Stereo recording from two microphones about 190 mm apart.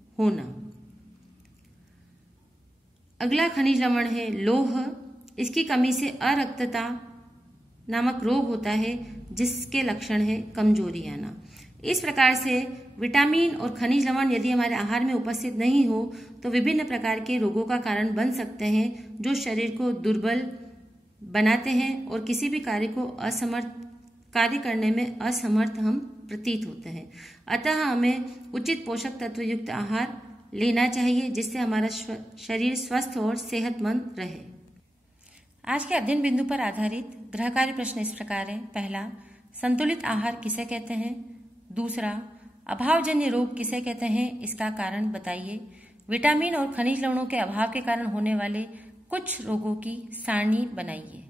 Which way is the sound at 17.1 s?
Centre (ahead or behind).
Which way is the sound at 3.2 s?
Centre (ahead or behind).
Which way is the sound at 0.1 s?
Centre (ahead or behind).